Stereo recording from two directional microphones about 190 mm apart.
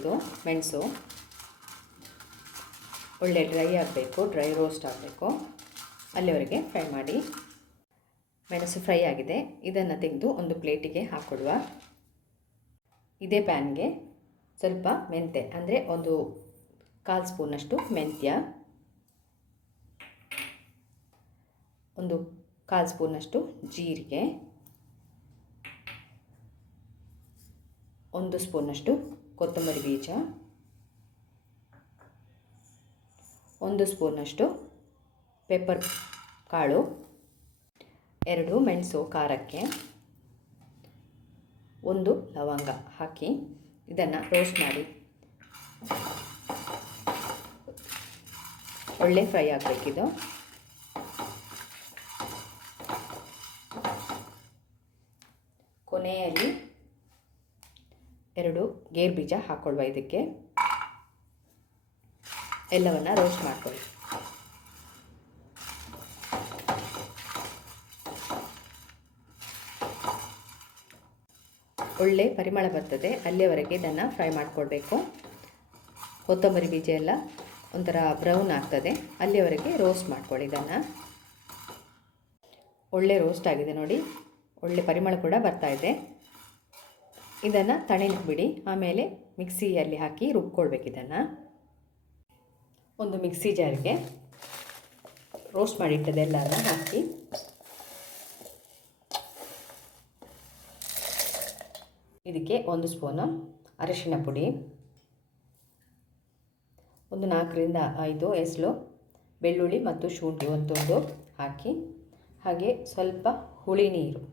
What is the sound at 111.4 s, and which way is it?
A woman's voice, 40° left (ahead or behind).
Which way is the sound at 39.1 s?
35° left (ahead or behind).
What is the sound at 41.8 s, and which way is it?
Speech, 35° left (ahead or behind).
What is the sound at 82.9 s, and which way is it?
A woman's voice, 45° left (ahead or behind).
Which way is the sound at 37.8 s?
35° left (ahead or behind).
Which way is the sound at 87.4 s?
45° left (ahead or behind).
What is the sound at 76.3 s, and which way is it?
A woman's voice, 45° left (ahead or behind).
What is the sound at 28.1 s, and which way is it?
Speech, 35° left (ahead or behind).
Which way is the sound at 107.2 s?
40° left (ahead or behind).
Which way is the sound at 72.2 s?
45° left (ahead or behind).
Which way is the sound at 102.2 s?
35° left (ahead or behind).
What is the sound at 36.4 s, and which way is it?
Dishes, 35° left (ahead or behind).